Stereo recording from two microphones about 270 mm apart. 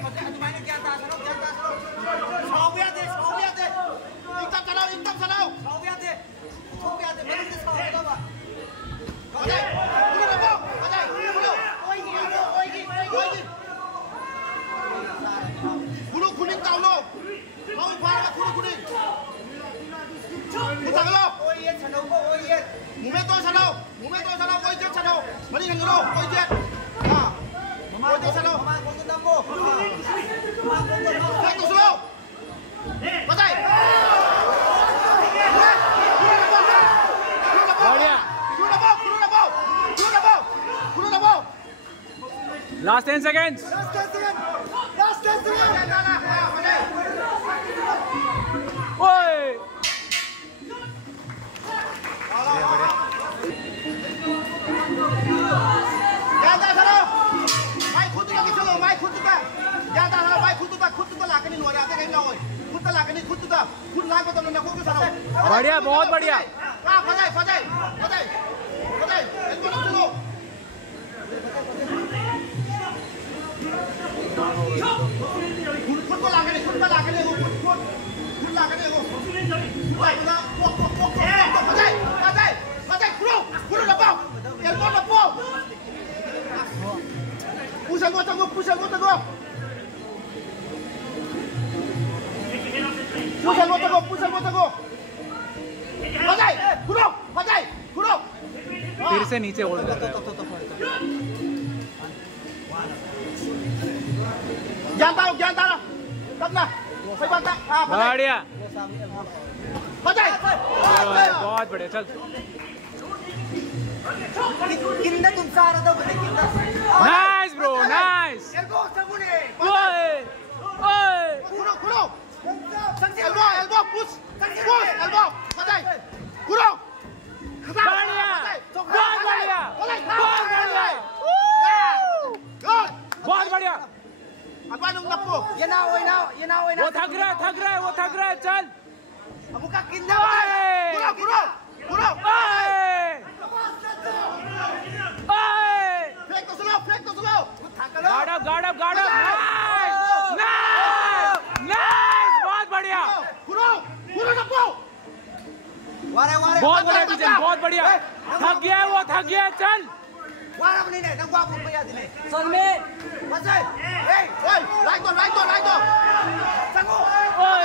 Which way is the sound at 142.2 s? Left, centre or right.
Centre.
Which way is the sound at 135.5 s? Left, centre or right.
Centre.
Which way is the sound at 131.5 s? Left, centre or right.
Centre.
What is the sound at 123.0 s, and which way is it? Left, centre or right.
Music, left.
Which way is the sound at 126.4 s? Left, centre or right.
Centre.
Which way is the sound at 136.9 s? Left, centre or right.
Centre.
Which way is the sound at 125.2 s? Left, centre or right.
Centre.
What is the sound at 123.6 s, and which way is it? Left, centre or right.
Music, centre.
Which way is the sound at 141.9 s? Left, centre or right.
Centre.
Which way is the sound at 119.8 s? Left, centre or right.
Centre.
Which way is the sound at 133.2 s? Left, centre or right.
Centre.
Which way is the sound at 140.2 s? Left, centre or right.
Centre.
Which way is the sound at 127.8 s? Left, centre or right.
Centre.